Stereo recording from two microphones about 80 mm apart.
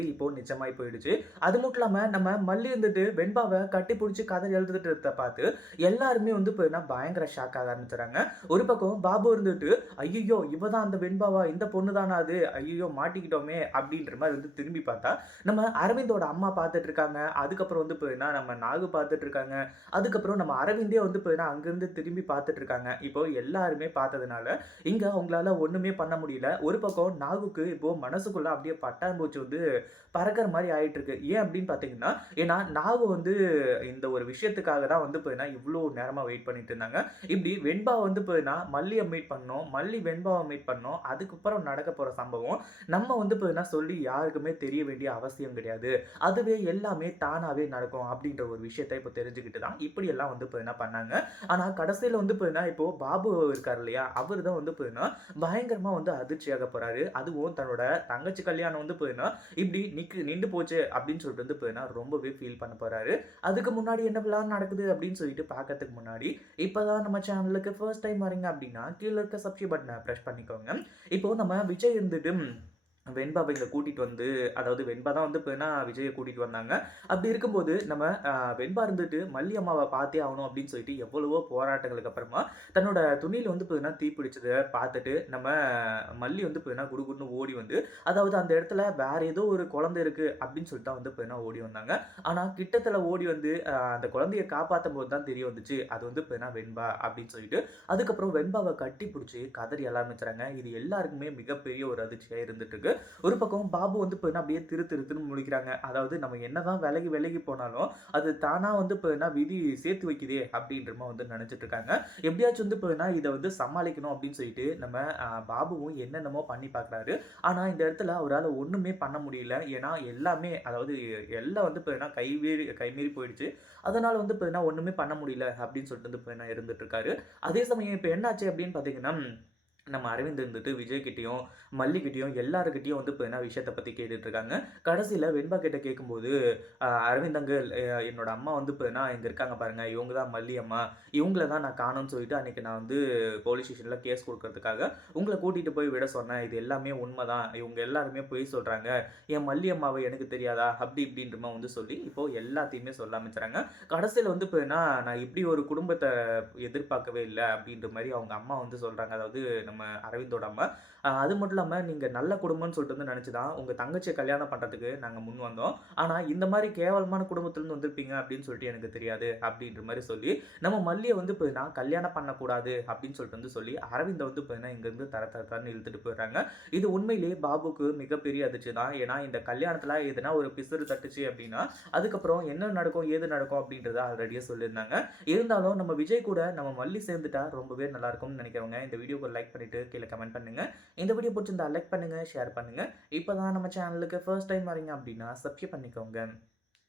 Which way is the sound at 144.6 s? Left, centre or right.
Right.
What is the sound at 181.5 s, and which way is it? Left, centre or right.
Speech, right.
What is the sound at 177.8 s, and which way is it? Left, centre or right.
Speech, right.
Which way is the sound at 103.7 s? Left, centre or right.
Right.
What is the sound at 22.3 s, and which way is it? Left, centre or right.
Speech, right.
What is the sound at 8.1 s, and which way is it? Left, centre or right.
Speech, right.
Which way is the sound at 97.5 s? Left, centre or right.
Right.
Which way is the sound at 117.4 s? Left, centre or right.
Right.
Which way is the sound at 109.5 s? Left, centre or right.
Right.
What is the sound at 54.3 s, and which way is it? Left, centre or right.
Speech, right.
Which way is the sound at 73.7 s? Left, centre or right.
Right.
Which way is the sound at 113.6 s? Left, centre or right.
Right.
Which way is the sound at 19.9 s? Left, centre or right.
Right.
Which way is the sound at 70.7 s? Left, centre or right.
Right.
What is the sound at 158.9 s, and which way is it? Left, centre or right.
Speech, right.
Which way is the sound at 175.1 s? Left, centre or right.
Right.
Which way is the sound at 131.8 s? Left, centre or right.
Right.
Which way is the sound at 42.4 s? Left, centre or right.
Right.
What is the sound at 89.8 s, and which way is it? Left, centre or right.
Speech, right.